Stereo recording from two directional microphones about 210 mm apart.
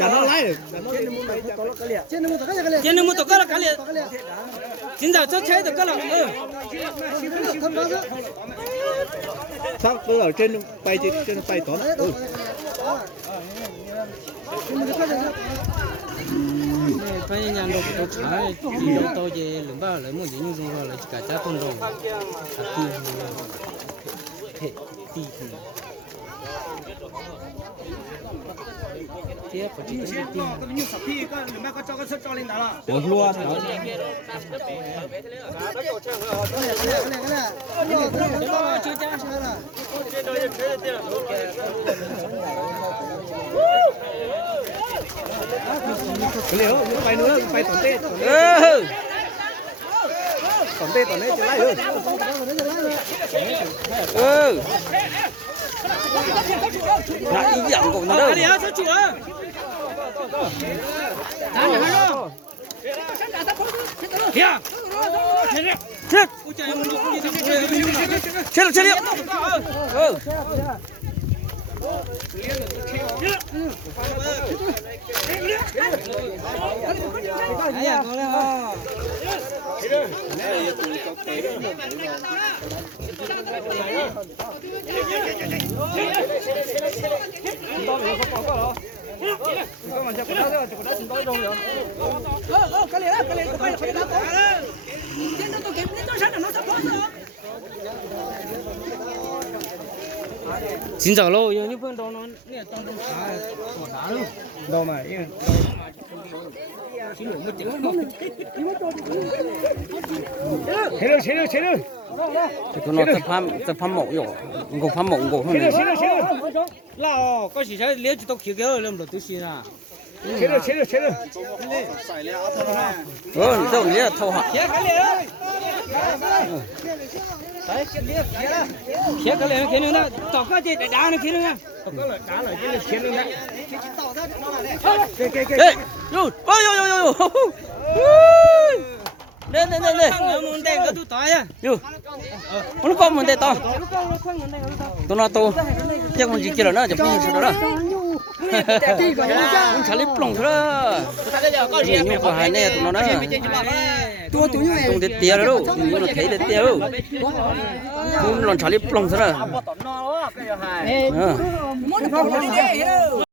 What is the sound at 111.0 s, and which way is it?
Speech, 45° left (ahead or behind).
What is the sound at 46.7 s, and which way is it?
Chatter, 50° left (ahead or behind).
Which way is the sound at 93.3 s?
55° right (ahead or behind).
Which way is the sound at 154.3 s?
45° left (ahead or behind).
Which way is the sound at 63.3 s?
50° right (ahead or behind).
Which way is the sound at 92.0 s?
55° right (ahead or behind).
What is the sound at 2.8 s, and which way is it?
A man's voice, 30° right (ahead or behind).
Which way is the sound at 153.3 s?
50° right (ahead or behind).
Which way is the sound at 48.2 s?
5° left (ahead or behind).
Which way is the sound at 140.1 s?
30° right (ahead or behind).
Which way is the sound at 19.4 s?
50° right (ahead or behind).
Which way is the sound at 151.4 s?
55° right (ahead or behind).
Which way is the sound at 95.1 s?
35° left (ahead or behind).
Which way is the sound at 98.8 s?
40° right (ahead or behind).